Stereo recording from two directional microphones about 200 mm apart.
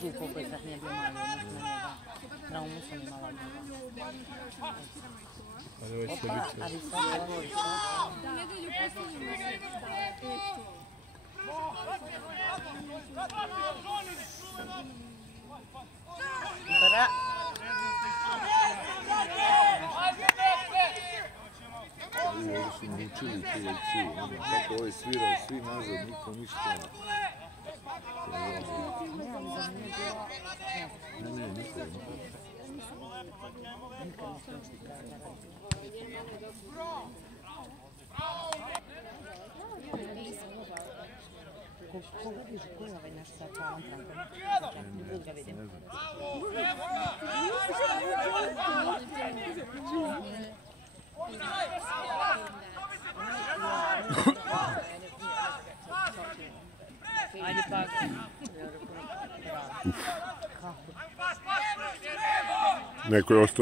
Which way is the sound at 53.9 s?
25° left (ahead or behind).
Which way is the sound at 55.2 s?
15° left (ahead or behind).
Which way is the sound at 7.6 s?
Centre (ahead or behind).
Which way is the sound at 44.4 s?
5° right (ahead or behind).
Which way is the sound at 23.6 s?
10° right (ahead or behind).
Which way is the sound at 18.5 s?
30° right (ahead or behind).